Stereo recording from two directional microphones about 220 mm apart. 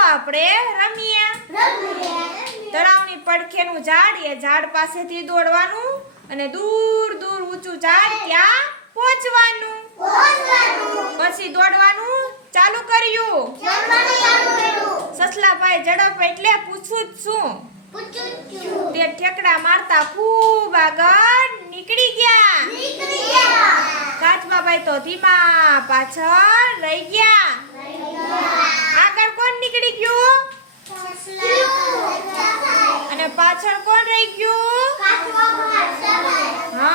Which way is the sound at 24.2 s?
40° right (ahead or behind).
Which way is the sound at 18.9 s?
40° right (ahead or behind).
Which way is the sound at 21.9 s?
35° right (ahead or behind).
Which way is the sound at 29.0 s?
35° right (ahead or behind).